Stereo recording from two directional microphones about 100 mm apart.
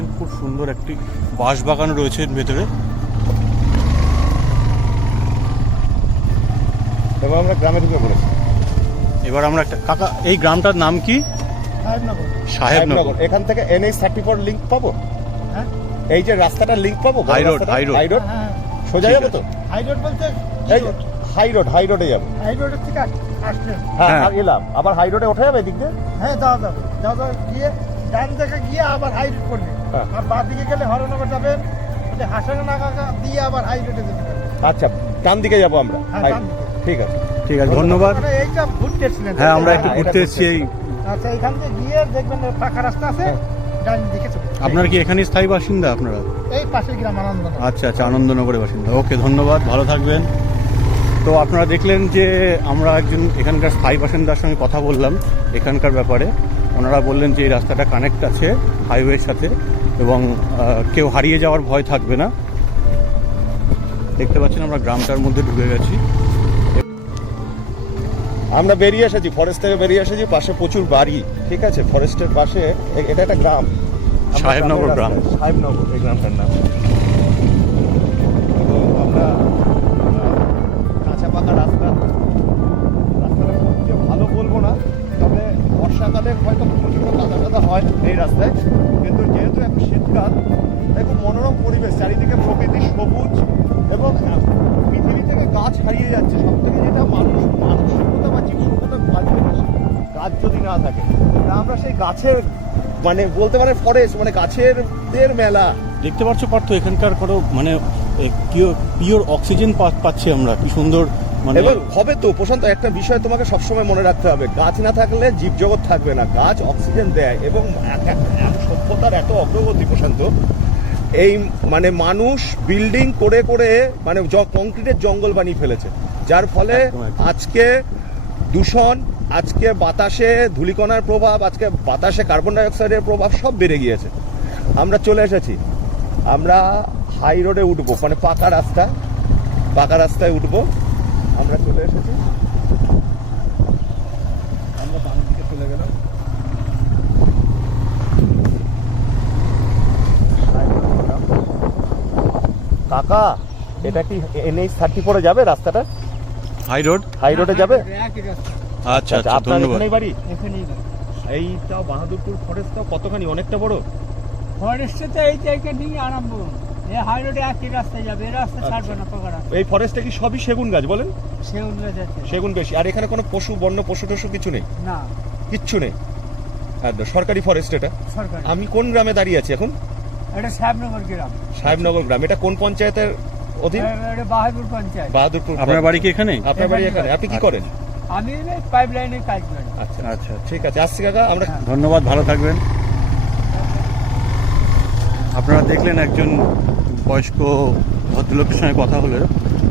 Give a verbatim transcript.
খুব সুন্দর একটি বাঁশবাগান রয়েছে ভেতরে। এবার আমরা গ্রামে ঢুকে পড়েছি। এবার আমরা একটা কাকা, এই গ্রামটার নাম কি? সাহেবনগর। সাহেবনগর। এখান থেকে এনএইচ থার্টি ফোর লিংক পাবো? হ্যাঁ, এই যে রাস্তাটার লিংক পাবো? High road. High road. High road সোজা যাবো তো? হাই রোড বলতে এই হাই রোড, হাই রোডে যাবো। হাই রোডের থেকে আসলে হ্যাঁ আর এলাম, আবার হাই রোডে ওঠা যাবে এদিক দিয়ে? হ্যাঁ যাওয়া যাবে। যাওয়া যাবে, গিয়ে ডান দিকে গিয়ে আবার হাই রোড করবে, আর বাঁ দিকে গেলে হরনগর যাবেন, হাসানগা দিয়ে আবার হাই রোডে যেতে পারবেন। আচ্ছা, ডান দিকে যাবো আমরা। ঠিক আছে, ঠিক আছে, ধন্যবাদ। এইটা ঘুরতে এসেছিলেন? হ্যাঁ, আমরা একটু ঘুরতে এসেছি। আচ্ছা, এখান থেকে গিয়ে দেখবেন ফাঁকা রাস্তা আছে, ডান দিকে চলে। আপনারা কি এখানে স্থায়ী বাসিন্দা? আপনারা এই পাশের গ্রাম আনন্দনগর। আচ্ছা আচ্ছা, আনন্দনগরের বাসিন্দা। ওকে, ধন্যবাদ, ভালো থাকবেন। তো আপনারা দেখলেন যে আমরা একজন এখানকার স্থায়ী বাসিন্দার সঙ্গে কথা বললাম এখানকার ব্যাপারে। ওনারা বললেন যে এই রাস্তাটা কানেক্ট আছে হাইওয়ের সাথে এবং কেউ হারিয়ে যাওয়ার ভয় থাকবে না। দেখতে পাচ্ছেন আমরা গ্রামটার মধ্যে ঢুকে গেছি। আমরা বেরিয়ে এসেছি, ফরেস্ট থেকে বেরিয়ে এসেছি। পাশে প্রচুর বাড়ি, ঠিক আছে, ফরেস্টের পাশে। এটা একটা গ্রাম, সাহেবনগর গ্রাম। সাহেবনগর এই গ্রামটার নাম। এবং আমরা কাঁচা পাকা রাস্তা, রাস্তাটা খুব যে ভালো বলবো না, তবে বর্ষাকালে হয়তো প্রচুর কাদা কাদা হয় এই রাস্তায়, কিন্তু যেহেতু এখন শীতকাল, তাই খুব মনোরম পরিবেশ, চারিদিকে প্রকৃতি সবুজ এবং পৃথিবী থেকে গাছ হারিয়ে যাচ্ছে। সব থেকে যেটা মানুষ মানসিকতা বা জীবনগত গাছ যদি না থাকে, আমরা সেই গাছের মানে বলতে পারে ফরেস্ট, মানে গাছের মেলা দেখতে পাচ্ছ পারত। এখানকার কোনো মানে পিওর অক্সিজেন পাচ্ছি আমরা, কি সুন্দর মানে। এবার হবে তো প্রশান্ত, একটা বিষয় তোমাকে সবসময় মনে রাখতে হবে, গাছ না থাকলে জীবজগৎ থাকবে না। গাছ অক্সিজেন দেয় এবং সভ্যতার এত অগ্রগতি প্রশান্ত, এই মানে মানুষ বিল্ডিং করে করে মানে কংক্রিটের জঙ্গল বানিয়ে ফেলেছে, যার ফলে আজকে দূষণ, আজকে বাতাসে ধূলিকণার প্রভাব, আজকে বাতাসে কার্বন ডাইঅক্সাইডের প্রভাব সব বেড়ে গিয়েছে। আমরা চলে এসেছি, আমরা হাই রোডে উঠবো, মানে পাকা রাস্তা, পাকা রাস্তায় উঠবো। আমরা চলে এসেছি, আমরা বাম দিকে চলে গেলাম। কাকা, এটা কি এনএইচ থার্টি ফোরে যাবে রাস্তাটা? হাই রোড, হাই রোডে যাবে। আচ্ছা আচ্ছা, আপনার এখানেই বাড়ি? এখানেই বাড়ি। এইটাও বাহাদুরপুর ফরেস্টটাও কতখানি, অনেকটা বড় ফরেস্টটা। এই জায়গা নিয়ে আরম্ভ, এই হাই রোডে একই রাস্তায় যাবে, এই রাস্তা ছাড়বে না, পাকা রাস্তা। এই ফরেস্টে কি সবই সেগুন গাছ বলেন? সেগুন গাছ আছে, সেগুন বেশি। আর এখানে কোনো পশু, বন্য পশু টশু কিছু নেই? না, কিচ্ছু নেই। একদম সরকারি ফরেস্ট এটা। সরকারি। আমি কোন গ্রামে দাঁড়িয়ে আছি এখন? এটা সাহেবনগর গ্রাম। সাহেবনগর গ্রাম। এটা কোন পঞ্চায়েতের অধীন? এটা বাহাদুরপুর পঞ্চায়েত। বাহাদুরপুর। আপনার বাড়ি কি এখানে? আপনার বাড়ি এখানে। আপনি কি করেন? আমি পাইপলাইনের কাজ করি। আচ্ছা আচ্ছা, ঠিক আছে, আসছি কাকা আমরা। ধন্যবাদ, ভালো থাকবেন। আপনারা দেখলেন একজন বয়স্ক ভদ্রলোকের সঙ্গে কথা হলো।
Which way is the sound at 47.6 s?
35° left (ahead or behind).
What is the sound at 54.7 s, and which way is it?
Speech, 50° left (ahead or behind).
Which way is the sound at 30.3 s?
15° right (ahead or behind).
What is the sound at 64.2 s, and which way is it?
Speech, 20° left (ahead or behind).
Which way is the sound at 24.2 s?
60° left (ahead or behind).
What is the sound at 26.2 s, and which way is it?
Speech, 35° right (ahead or behind).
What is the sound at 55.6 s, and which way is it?
Speech, 30° left (ahead or behind).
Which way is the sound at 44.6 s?
40° left (ahead or behind).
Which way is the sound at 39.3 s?
25° left (ahead or behind).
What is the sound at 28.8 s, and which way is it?
Speech, 25° right (ahead or behind).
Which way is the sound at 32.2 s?
5° right (ahead or behind).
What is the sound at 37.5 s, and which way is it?
Speech, 30° left (ahead or behind).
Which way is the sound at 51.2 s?
35° left (ahead or behind).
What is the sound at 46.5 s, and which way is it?
Speech, 15° left (ahead or behind).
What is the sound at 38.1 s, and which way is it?
Speech, 5° right (ahead or behind).